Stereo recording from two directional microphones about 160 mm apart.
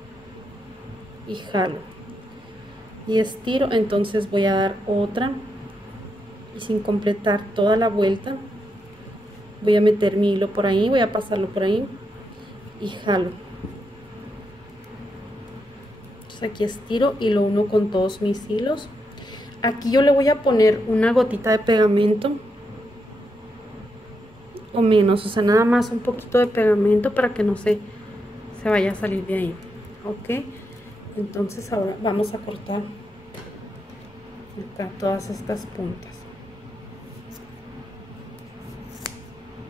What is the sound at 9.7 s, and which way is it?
A woman's voice, 30° right (ahead or behind).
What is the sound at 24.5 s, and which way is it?
A woman's voice, 35° right (ahead or behind).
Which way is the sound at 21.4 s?
25° right (ahead or behind).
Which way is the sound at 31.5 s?
20° left (ahead or behind).